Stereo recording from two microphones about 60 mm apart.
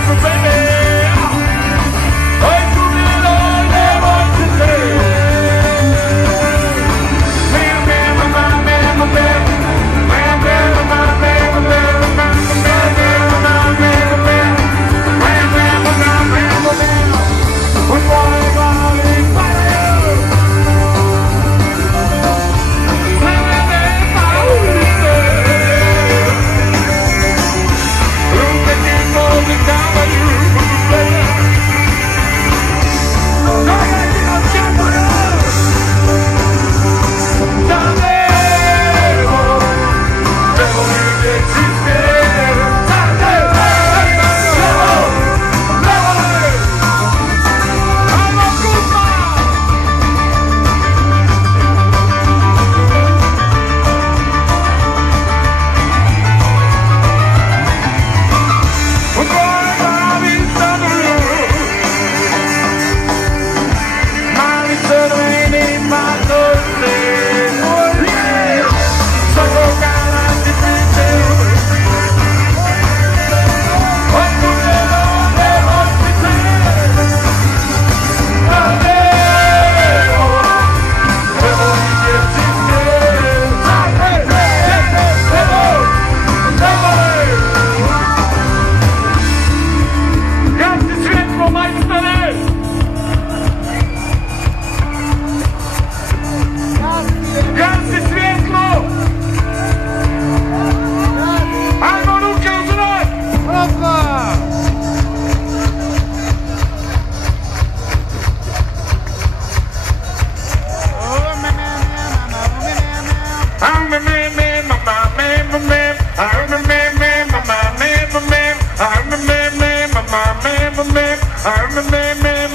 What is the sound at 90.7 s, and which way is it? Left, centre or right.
Music, centre.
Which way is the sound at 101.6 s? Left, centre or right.
Left.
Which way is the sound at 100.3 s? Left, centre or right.
Centre.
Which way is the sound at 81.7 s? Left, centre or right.
Centre.